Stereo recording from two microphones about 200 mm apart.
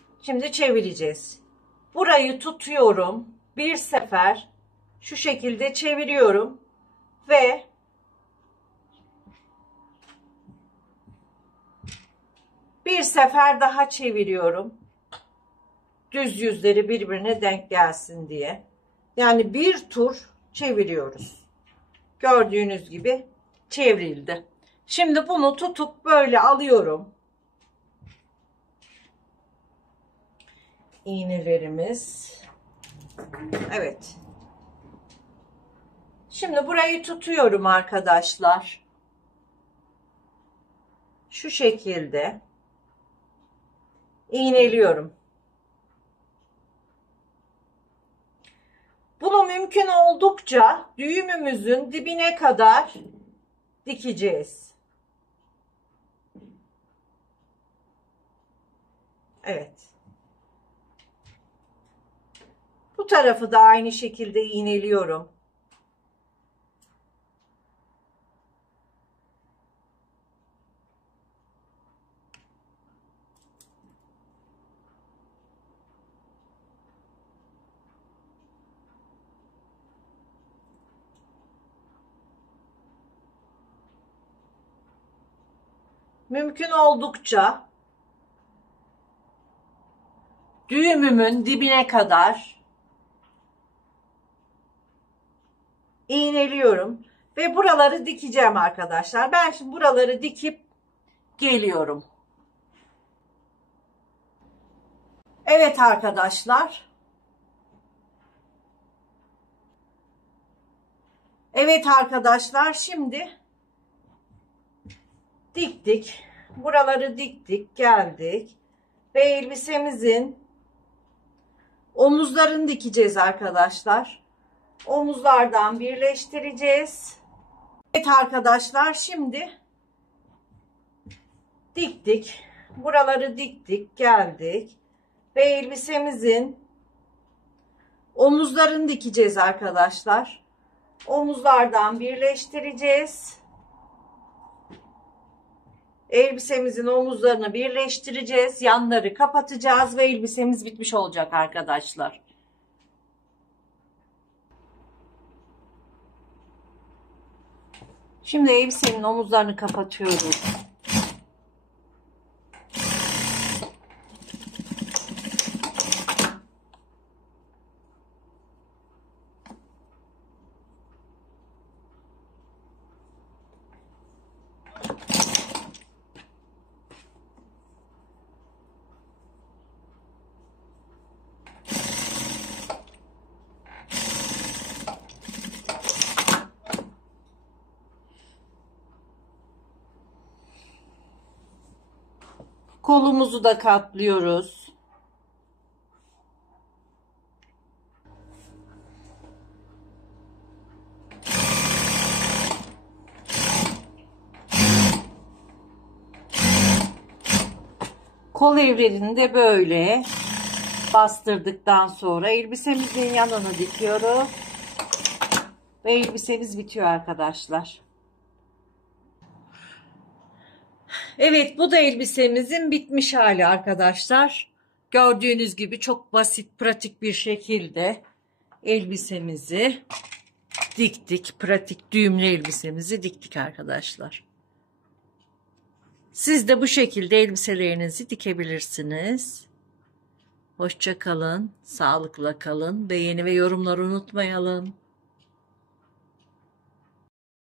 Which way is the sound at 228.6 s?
35° right (ahead or behind).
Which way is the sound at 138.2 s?
20° left (ahead or behind).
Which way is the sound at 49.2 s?
10° left (ahead or behind).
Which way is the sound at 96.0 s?
10° left (ahead or behind).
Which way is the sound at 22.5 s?
5° left (ahead or behind).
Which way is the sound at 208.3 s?
15° right (ahead or behind).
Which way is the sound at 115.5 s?
10° left (ahead or behind).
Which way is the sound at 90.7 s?
10° left (ahead or behind).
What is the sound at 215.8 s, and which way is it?
A woman's voice, 20° right (ahead or behind).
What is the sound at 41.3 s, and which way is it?
A woman's voice, 10° left (ahead or behind).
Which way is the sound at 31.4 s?
20° right (ahead or behind).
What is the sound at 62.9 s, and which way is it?
Speech, 10° left (ahead or behind).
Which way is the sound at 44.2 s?
10° left (ahead or behind).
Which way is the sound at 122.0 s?
20° left (ahead or behind).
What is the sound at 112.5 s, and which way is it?
A woman's voice, 15° left (ahead or behind).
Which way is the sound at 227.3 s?
30° left (ahead or behind).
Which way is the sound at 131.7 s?
10° left (ahead or behind).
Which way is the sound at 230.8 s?
65° right (ahead or behind).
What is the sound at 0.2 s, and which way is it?
A woman's voice, 5° left (ahead or behind).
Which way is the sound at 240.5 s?
60° right (ahead or behind).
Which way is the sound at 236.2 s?
55° right (ahead or behind).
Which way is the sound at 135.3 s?
Centre (ahead or behind).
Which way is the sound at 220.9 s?
60° left (ahead or behind).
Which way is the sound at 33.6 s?
Centre (ahead or behind).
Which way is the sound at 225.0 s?
50° left (ahead or behind).